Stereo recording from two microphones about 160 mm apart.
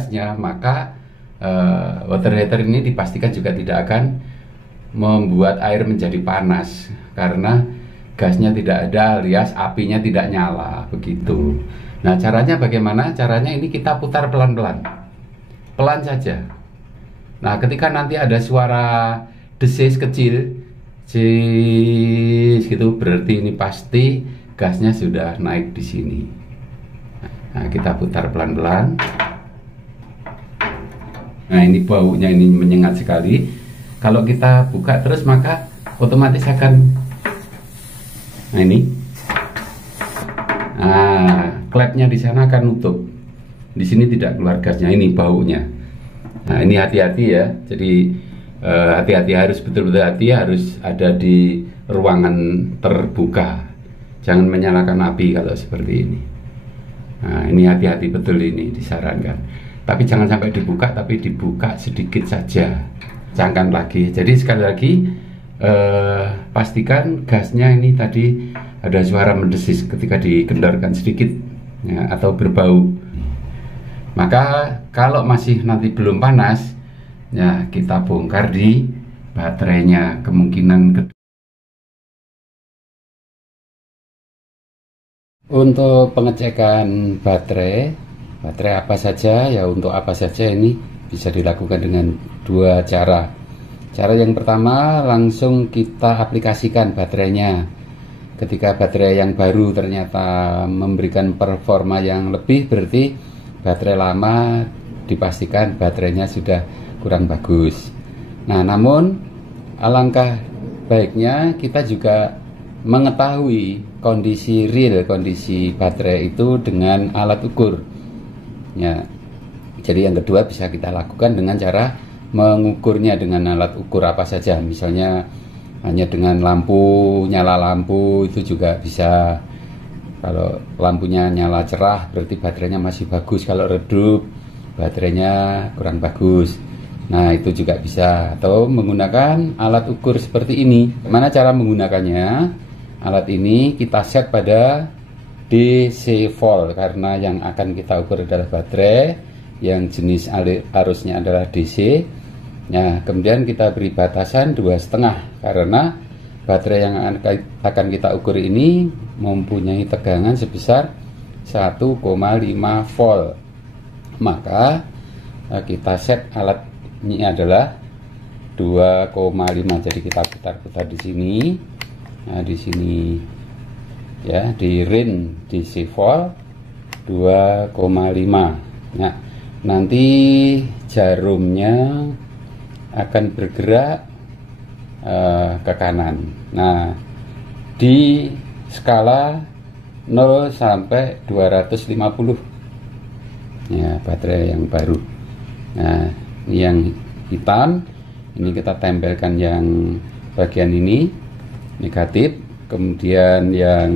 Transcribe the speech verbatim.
maka uh, water heater ini dipastikan juga tidak akan membuat air menjadi panas karena gasnya tidak ada alias apinya tidak nyala begitu. Nah, caranya bagaimana? Caranya ini kita putar pelan-pelan, pelan saja. Nah, ketika nanti ada suara desis kecil, cis gitu, berarti ini pasti gasnya sudah naik di sini. Nah, kita putar pelan-pelan. Nah, ini baunya ini menyengat sekali. Kalau kita buka terus maka otomatis akan, nah ini, nah klepnya di sana akan nutup. Di sini tidak keluar gasnya. Ini baunya. Nah, ini hati-hati ya. Jadi hati-hati, uh, harus betul-betul hati, harus ada di ruangan terbuka. Jangan menyalakan api kalau seperti ini. Nah, ini hati-hati betul, ini disarankan. Tapi jangan sampai dibuka, tapi dibuka sedikit saja. Jangan lagi. Jadi sekali lagi uh, pastikan gasnya ini tadi ada suara mendesis ketika dikendorkan sedikit ya, atau berbau. Maka kalau masih nanti belum panas, ya kita bongkar di baterainya. Kemungkinan kedua. Untuk pengecekan baterai, baterai apa saja ya, untuk apa saja ini bisa dilakukan dengan dua cara. Cara yang pertama, langsung kita aplikasikan baterainya. Ketika baterai yang baru ternyata memberikan performa yang lebih, berarti baterai lama dipastikan baterainya sudah kurang bagus. Nah, namun alangkah baiknya kita juga mengetahui kondisi real, kondisi baterai itu dengan alat ukur ya. Jadi yang kedua bisa kita lakukan dengan cara mengukurnya dengan alat ukur apa saja. Misalnya hanya dengan lampu, nyala lampu itu juga bisa. Kalau lampunya nyala cerah berarti baterainya masih bagus. Kalau redup baterainya kurang bagus. Nah, itu juga bisa. Atau menggunakan alat ukur seperti ini. Mana cara menggunakannya? Alat ini kita set pada D C volt karena yang akan kita ukur adalah baterai yang jenis arusnya adalah D C. Nah, kemudian kita beri batasan dua koma lima karena baterai yang akan kita ukur ini mempunyai tegangan sebesar satu koma lima volt. Maka kita set alat ini adalah dua koma lima. Jadi kita putar-putar di sini. Nah, di sini ya, di range D C volt dua koma lima. Nah, nanti jarumnya akan bergerak uh, ke kanan. Nah, di skala nol sampai dua ratus lima puluh ya, baterai yang baru. Nah, ini yang hitam, ini kita tempelkan yang bagian ini negatif, kemudian yang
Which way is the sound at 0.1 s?
5° right (ahead or behind).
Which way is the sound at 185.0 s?
35° left (ahead or behind).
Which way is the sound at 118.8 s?
40° left (ahead or behind).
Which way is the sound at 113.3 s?
40° left (ahead or behind).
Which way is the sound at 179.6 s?
40° left (ahead or behind).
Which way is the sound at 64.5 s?
5° right (ahead or behind).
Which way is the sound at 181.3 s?
35° left (ahead or behind).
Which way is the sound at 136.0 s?
35° left (ahead or behind).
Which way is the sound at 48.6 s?
Centre (ahead or behind).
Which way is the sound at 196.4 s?
35° left (ahead or behind).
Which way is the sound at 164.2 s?
40° left (ahead or behind).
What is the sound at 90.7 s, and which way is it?
Speech, 40° left (ahead or behind).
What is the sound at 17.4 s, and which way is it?
Speech, 5° right (ahead or behind).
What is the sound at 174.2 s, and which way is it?
Speech, 40° left (ahead or behind).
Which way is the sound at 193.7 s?
35° left (ahead or behind).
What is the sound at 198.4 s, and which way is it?
Speech, 35° left (ahead or behind).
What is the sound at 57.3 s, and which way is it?
Speech, 5° right (ahead or behind).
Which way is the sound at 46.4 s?
Centre (ahead or behind).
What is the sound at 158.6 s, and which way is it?
Speech, 35° left (ahead or behind).